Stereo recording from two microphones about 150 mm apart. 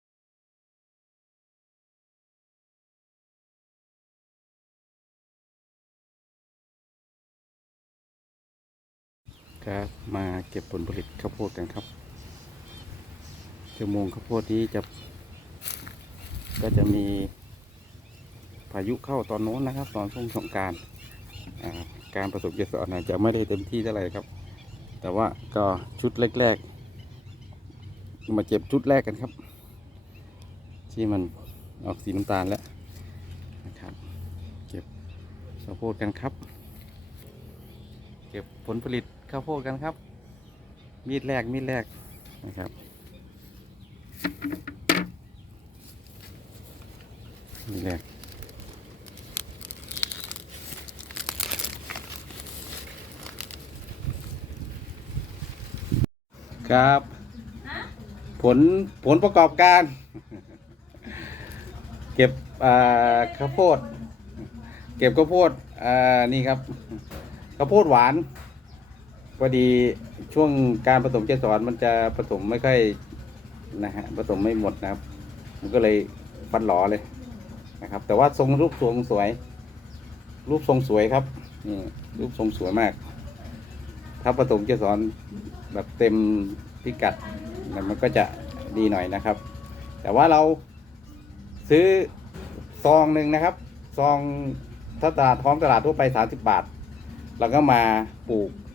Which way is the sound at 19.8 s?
10° right (ahead or behind).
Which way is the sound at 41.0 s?
10° right (ahead or behind).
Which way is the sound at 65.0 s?
15° right (ahead or behind).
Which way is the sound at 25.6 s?
35° right (ahead or behind).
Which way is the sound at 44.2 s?
80° left.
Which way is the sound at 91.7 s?
50° left (ahead or behind).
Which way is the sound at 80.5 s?
35° left (ahead or behind).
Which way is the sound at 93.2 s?
45° left (ahead or behind).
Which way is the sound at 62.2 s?
15° right (ahead or behind).